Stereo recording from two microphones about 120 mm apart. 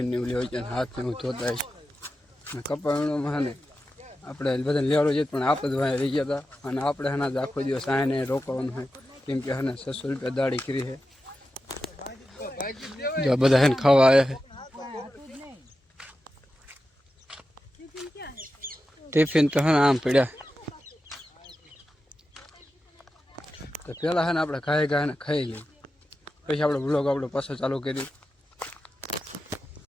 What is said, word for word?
હાથ ને હું ધોતા છે કપાળમાં ને આપણે બધાને લેવાડો જઈએ પણ આપણે જ રહી ગયા હતા અને આપણે હના આખો દિવસ આને રોકવાનું હોય કેમ કે હને છસો રૂપિયા દાડી કરી છે જો બધા એને ખાવા આવ્યા છે ટિફિન તો હે આમ પડ્યા તો પેલા હે ને આપણે ખાઈ ગયા ને ખાઈ ગઈ પછી આપણે બ્લોગ આપણો પાછો ચાલુ કર્યું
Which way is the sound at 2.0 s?
20° left (ahead or behind).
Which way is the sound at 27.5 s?
5° left (ahead or behind).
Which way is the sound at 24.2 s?
5° left (ahead or behind).